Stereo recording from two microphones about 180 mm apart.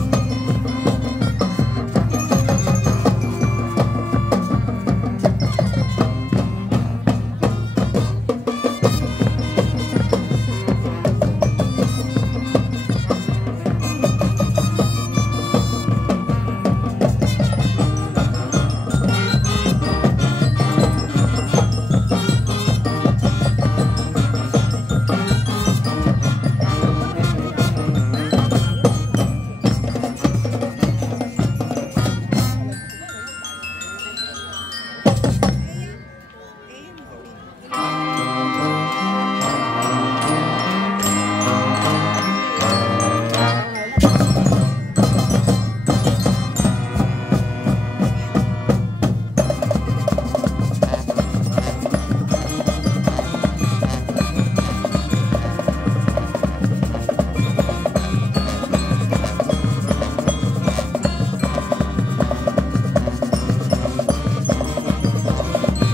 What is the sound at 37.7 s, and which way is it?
Music, 5° right (ahead or behind).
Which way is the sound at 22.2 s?
35° left (ahead or behind).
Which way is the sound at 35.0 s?
20° right (ahead or behind).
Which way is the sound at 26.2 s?
15° left (ahead or behind).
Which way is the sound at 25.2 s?
35° left (ahead or behind).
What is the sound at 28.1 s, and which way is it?
Music, centre (ahead or behind).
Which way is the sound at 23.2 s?
15° left (ahead or behind).